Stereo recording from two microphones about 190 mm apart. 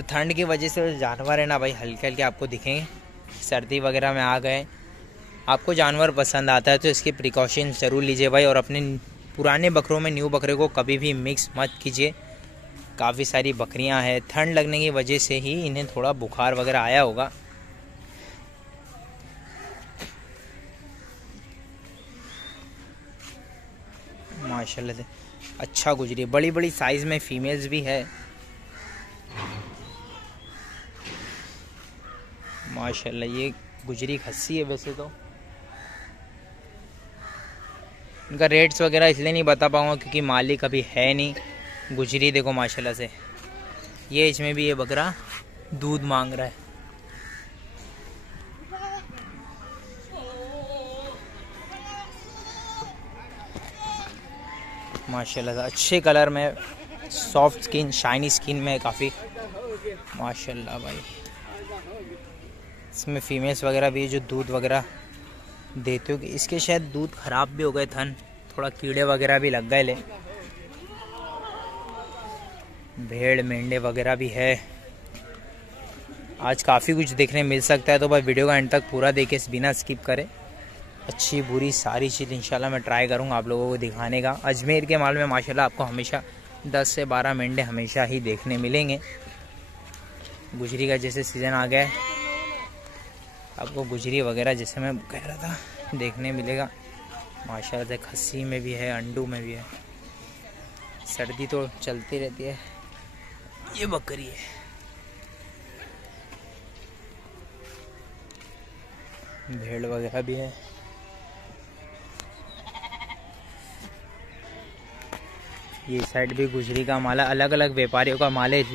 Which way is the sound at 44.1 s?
5° right (ahead or behind).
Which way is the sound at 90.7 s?
10° right (ahead or behind).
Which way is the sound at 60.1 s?
Centre (ahead or behind).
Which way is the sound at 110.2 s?
20° right (ahead or behind).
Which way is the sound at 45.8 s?
10° right (ahead or behind).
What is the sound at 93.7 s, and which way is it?
Speech, centre (ahead or behind).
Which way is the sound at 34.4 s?
15° right (ahead or behind).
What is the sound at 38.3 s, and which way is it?
Speech, centre (ahead or behind).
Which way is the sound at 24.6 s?
Centre (ahead or behind).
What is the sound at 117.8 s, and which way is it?
Speech, 10° right (ahead or behind).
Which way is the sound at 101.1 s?
Centre (ahead or behind).